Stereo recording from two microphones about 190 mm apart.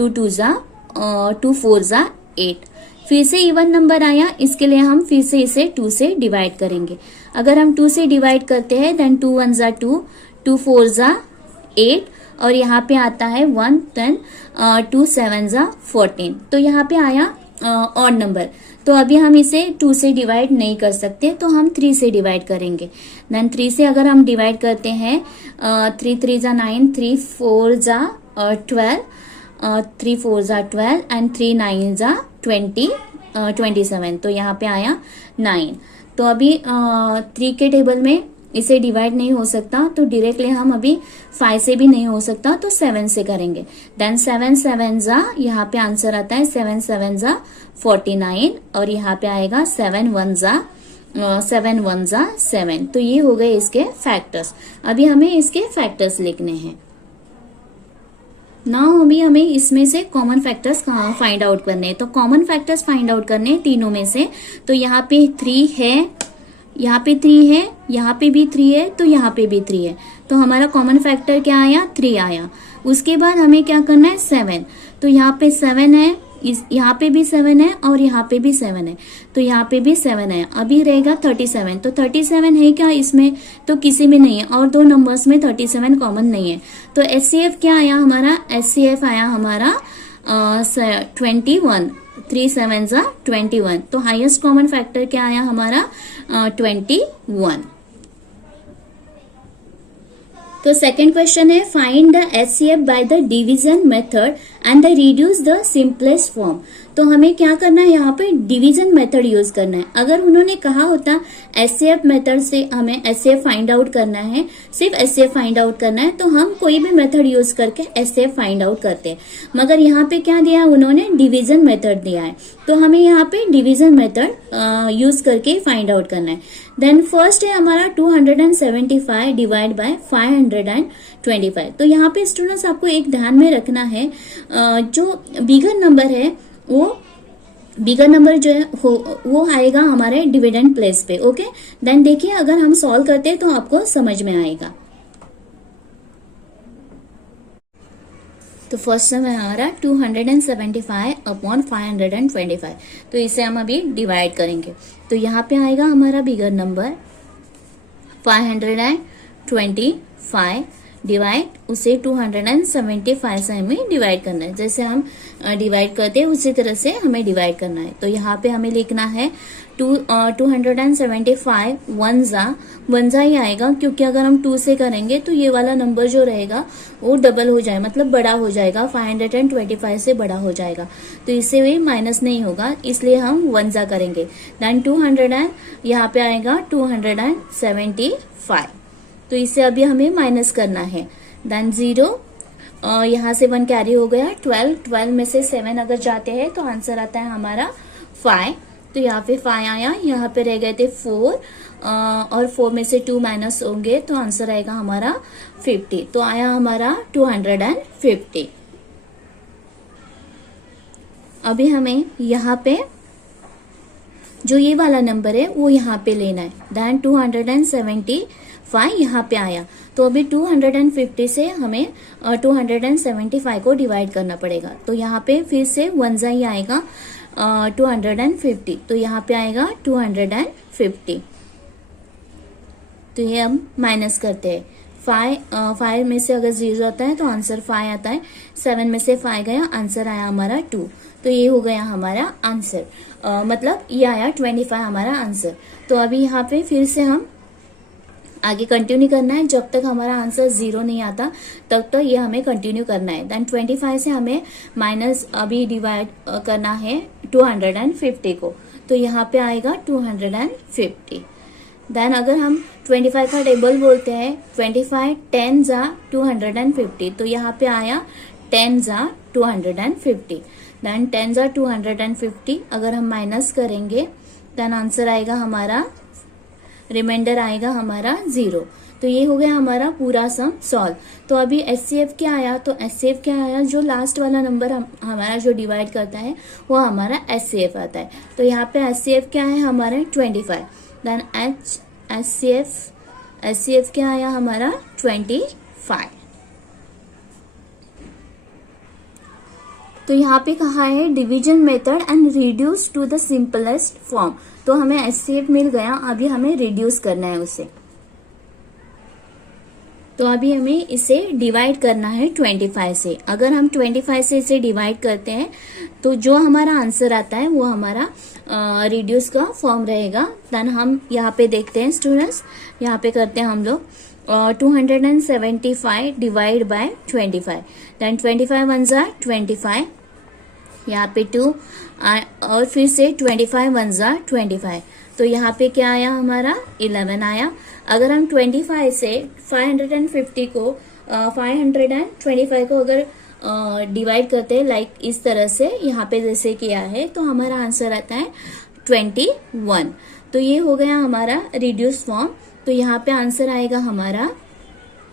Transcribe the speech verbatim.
To to जा to four जा eight. फिर से इवन नंबर आया, इसके लिए हम फिर से इसे टू से डिवाइड करेंगे। अगर हम टू से डिवाइड करते हैं देन टू वन जा टू, टू फोर जा एट, और यहाँ पे आता है वन, देन टू सेवन जा फोर्टीन। तो यहाँ पे आया ऑड नंबर, तो अभी हम इसे टू से डिवाइड नहीं कर सकते, तो हम थ्री से डिवाइड करेंगे। देन थ्री से अगर हम डिवाइड करते हैं, थ्री थ्री जा नाइन, थ्री फोर जा ट्वेल्व, थ्री फोर जा ट्वेल्व एंड थ्री नाइन जा ट्वेंटी ट्वेंटी सेवन, तो यहाँ पे आया नाइन। तो अभी थ्री के टेबल में इसे डिवाइड नहीं हो सकता, तो डायरेक्टली हम अभी फाइव से भी नहीं हो सकता, तो सेवन से करेंगे। देन सेवन सेवन जा, यहाँ पे आंसर आता है सेवन सेवन जा फोर्टी नाइन, और यहाँ पे आएगा सेवन वन जा सेवन वन जा सेवन। तो ये हो गए इसके फैक्टर्स। अभी हमें इसके फैक्टर्स लिखने हैं। नाउ अभी हमें इसमें से कॉमन फैक्टर्स फाइंड आउट करने हैं। तो कॉमन फैक्टर्स फाइंड आउट करने हैं तीनों में से। तो यहाँ पे थ्री है, यहाँ पे थ्री है, यहाँ पे भी थ्री है, तो यहाँ पे भी थ्री है, तो हमारा कॉमन फैक्टर क्या आया, थ्री आया। उसके बाद हमें क्या करना है, सेवन। तो यहाँ पे सेवन है, इस यहाँ पे भी सेवन है, और यहाँ पे भी सेवन है, तो यहाँ पे भी सेवन है। अभी रहेगा थर्टी सेवन। तो थर्टी सेवन है क्या इसमें, तो किसी में नहीं है, और दो नंबर्स में थर्टी सेवन कॉमन नहीं है। तो एच सी एफ क्या आया हमारा, एच सी एफ आया हमारा ट्वेंटी वन, थ्री सेवन जा ट्वेंटी वन। तो हाईएस्ट कॉमन फैक्टर क्या आया हमारा, ट्वेंटी वन। तो सेकेंड क्वेश्चन है, find the H C F by the division method and the reduce the simplest form. तो हमें क्या करना है, यहाँ पे डिवीजन मेथड यूज करना है। अगर उन्होंने कहा होता एच सी एफ मेथड से हमें H C F find out करना है, सिर्फ H C F find out करना है, तो हम कोई भी मेथड यूज करके H C F find out करते हैं। मगर यहाँ पे क्या दिया उन्होंने, डिवीजन मेथड दिया है, तो हमें यहाँ पे डिवीजन मेथड यूज करके फाइंड आउट करना है। देन फर्स्ट है हमारा two hundred seventy five divide by five hundred twenty five. तो यहाँ पे स्टूडेंट्स आपको एक ध्यान में रखना है, जो बिगर नंबर है वो बिगर नंबर जो है वो आएगा हमारे डिविडेंड प्लेस पे। ओके, देन देखिए अगर हम सॉल्व करते हैं तो आपको समझ में आएगा। तो फर्स्ट में हमारा two hundred seventy five upon five hundred twenty five, तो इसे हम अभी डिवाइड करेंगे। तो यहाँ पे आएगा हमारा bigger number five hundred twenty five divide, उसे टू हंड्रेड सेवेंटी फाइव से हमें डिवाइड करना है। जैसे हम डिवाइड करते हैं उसी तरह से हमें डिवाइड करना है। तो यहाँ पे हमें लिखना है to two hundred seventy five one जा वन जा ही आएगा, क्योंकि अगर हम टू से करेंगे तो ये वाला नंबर जो रहेगा वो डबल हो जाए, मतलब बड़ा हो जाएगा, फाइव हंड्रेड ट्वेंटी फाइव से बड़ा हो जाएगा, तो इससे भी माइनस नहीं होगा, इसलिए हम वन जा करेंगे। देन टू हंड्रेड यहाँ पे आएगा टू हंड्रेड सेवेंटी फाइव, तो इससे अभी हमें माइनस करना है। देन जीरो यहाँ से वन कैरी हो गया, ट्वेल्व, ट्वेल्व में से सेवन अगर जाते हैं तो आंसर आता है हमारा फाइव। तो यहाँ पे फाइव आया, यहाँ पे रह गए थे फोर, और फोर में से टू माइनस होंगे तो आंसर आएगा हमारा फिफ्टी। तो आया हमारा टू हंड्रेड फिफ्टी। अभी हमें यहाँ पे जो ये वाला नंबर है वो यहाँ पे लेना है। Then two hundred seventy five यहाँ पे आया, तो अभी टू हंड्रेड फिफ्टी से हमें टू हंड्रेड सेवेंटी फाइव को डिवाइड करना पड़ेगा। तो यहाँ पे फिर से वन जा ही आएगा टू हंड्रेड फिफ्टी, तो यहाँ पे आएगा टू हंड्रेड फिफ्टी। तो ये हम माइनस करते हैं। फाइव फाइव में से अगर जीरो आता है तो आंसर फाइव आता है, सेवन में से फाइव गया, आंसर आया हमारा टू। तो ये हो गया हमारा आंसर, uh, मतलब ये आया ट्वेंटी फाइव हमारा आंसर। तो अभी यहाँ पे फिर से हम आगे कंटिन्यू करना है, जब तक हमारा आंसर जीरो नहीं आता तब तक तो ये हमें कंटिन्यू करना है। देन ट्वेंटी फाइव से हमें माइनस अभी डिवाइड करना है टू हंड्रेड फिफ्टी को, तो यहाँ पे आएगा टू हंड्रेड फिफ्टी। देन अगर हम ट्वेंटी फाइव का टेबल बोलते हैं, ट्वेंटी फाइव टेन जा टू हंड्रेड फिफ्टी, तो यहाँ पे आया टेन जा two hundred fifty. Then ten जा टू हंड्रेड फिफ्टी अगर हम माइनस करेंगे देन आंसर आएगा हमारा, रिमाइंडर आएगा हमारा जीरो। तो ये हो गया हमारा पूरा सम सॉल्व। तो अभी एचसीएफ क्या आया, तो एचसीएफ क्या आया, जो लास्ट वाला नंबर हम, हमारा जो डिवाइड करता है वो हमारा एचसीएफ आता है। तो यहाँ पे एचसीएफ क्या है हमारा twenty five. Then H HCF HCF क्या आया हमारा ट्वेंटी फाइव। तो यहाँ पे कहा है division method and reduce to the simplest form. तो हमें एचसीएफ मिल गया, अभी हमें रिड्यूस करना है उसे। तो अभी हमें इसे डिवाइड करना है ट्वेंटी फाइव से। अगर हम ट्वेंटी फाइव से इसे डिवाइड करते हैं तो जो हमारा आंसर आता है वो हमारा रिड्यूस का फॉर्म रहेगा। देन हम यहाँ पे देखते हैं स्टूडेंट्स, यहाँ पे करते हैं हम लोग two hundred seventy five divide by twenty five. Then twenty five one जा ट्वेंटी फाइव, यहाँ पे टू, और फिर से ट्वेंटी फाइव वन जा ट्वेंटी फाइव, तो यहाँ पे क्या आया हमारा इलेवन आया। अगर हम ट्वेंटी फाइव से फाइव हंड्रेड फिफ्टी को फाइव हंड्रेड ट्वेंटी फाइव को अगर डिवाइड uh, करते हैं लाइक इस तरह से यहाँ पे जैसे किया है, तो हमारा आंसर आता है ट्वेंटी वन। तो ये हो गया हमारा रिड्यूस फॉर्म। तो यहाँ पे आंसर आएगा हमारा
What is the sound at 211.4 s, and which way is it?
A woman's voice, 40° right (ahead or behind).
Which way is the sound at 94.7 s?
40° right (ahead or behind).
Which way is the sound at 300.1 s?
20° right (ahead or behind).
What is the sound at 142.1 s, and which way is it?
A woman's voice, 35° right (ahead or behind).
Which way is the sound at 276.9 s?
40° right (ahead or behind).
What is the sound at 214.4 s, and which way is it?
A woman's voice, 40° right (ahead or behind).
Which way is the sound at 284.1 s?
40° right (ahead or behind).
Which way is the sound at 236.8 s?
40° right (ahead or behind).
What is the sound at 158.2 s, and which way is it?
A woman's voice, 45° right (ahead or behind).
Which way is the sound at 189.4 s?
45° right (ahead or behind).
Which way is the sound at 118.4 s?
35° right (ahead or behind).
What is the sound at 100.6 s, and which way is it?
A woman's voice, 35° right (ahead or behind).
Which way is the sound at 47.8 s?
40° right (ahead or behind).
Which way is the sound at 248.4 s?
40° right (ahead or behind).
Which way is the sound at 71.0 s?
40° right (ahead or behind).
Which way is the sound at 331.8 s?
45° right (ahead or behind).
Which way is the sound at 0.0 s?
40° right (ahead or behind).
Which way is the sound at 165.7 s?
35° right (ahead or behind).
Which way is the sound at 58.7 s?
35° right (ahead or behind).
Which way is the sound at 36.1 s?
40° right (ahead or behind).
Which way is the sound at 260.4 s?
40° right (ahead or behind).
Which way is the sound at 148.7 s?
40° right (ahead or behind).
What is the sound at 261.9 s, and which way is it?
A woman's voice, 40° right (ahead or behind).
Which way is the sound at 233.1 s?
45° right (ahead or behind).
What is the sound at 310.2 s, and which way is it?
A woman's voice, 35° right (ahead or behind).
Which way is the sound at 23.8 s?
40° right (ahead or behind).